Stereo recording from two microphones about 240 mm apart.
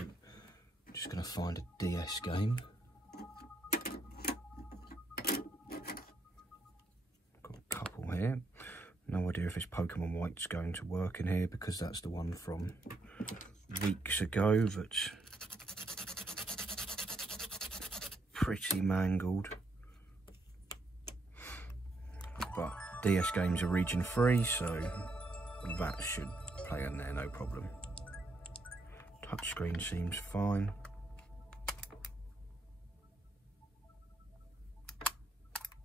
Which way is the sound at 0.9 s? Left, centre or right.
Centre.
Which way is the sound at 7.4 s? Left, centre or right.
Centre.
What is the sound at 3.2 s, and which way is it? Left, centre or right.
Printer, left.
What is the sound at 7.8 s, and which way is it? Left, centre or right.
Speech, centre.